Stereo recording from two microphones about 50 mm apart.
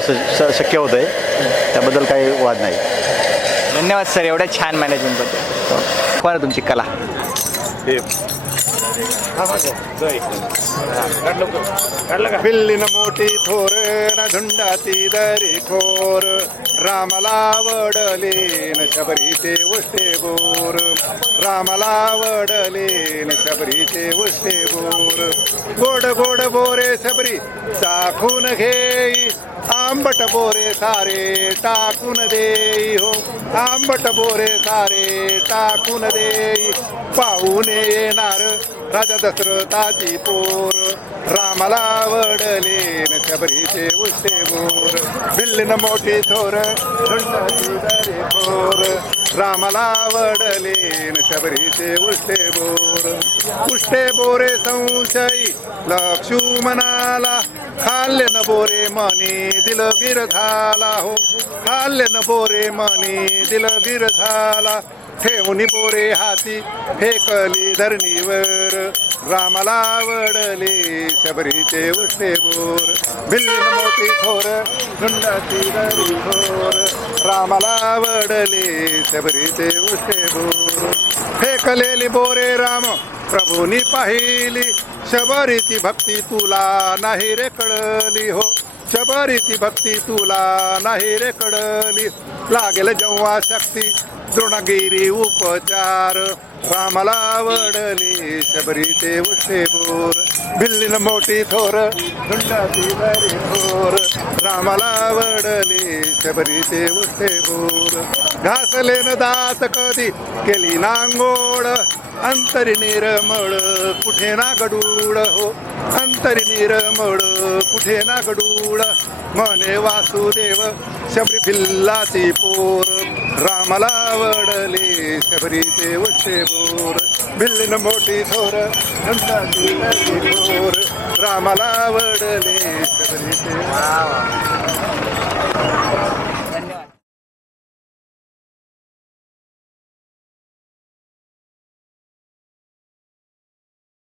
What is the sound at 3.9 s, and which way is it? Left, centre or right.
Speech, centre.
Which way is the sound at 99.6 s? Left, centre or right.
Left.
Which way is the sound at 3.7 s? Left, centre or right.
Left.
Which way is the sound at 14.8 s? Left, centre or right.
Left.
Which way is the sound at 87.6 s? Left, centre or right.
Left.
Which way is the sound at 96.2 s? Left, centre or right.
Left.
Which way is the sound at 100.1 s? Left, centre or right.
Left.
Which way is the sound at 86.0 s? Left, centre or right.
Left.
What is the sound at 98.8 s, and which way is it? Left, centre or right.
Music, left.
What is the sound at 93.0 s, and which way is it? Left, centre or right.
Speech, left.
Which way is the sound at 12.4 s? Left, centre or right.
Centre.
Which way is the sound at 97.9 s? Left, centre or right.
Left.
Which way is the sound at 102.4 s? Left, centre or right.
Left.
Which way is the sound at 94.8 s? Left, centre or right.
Left.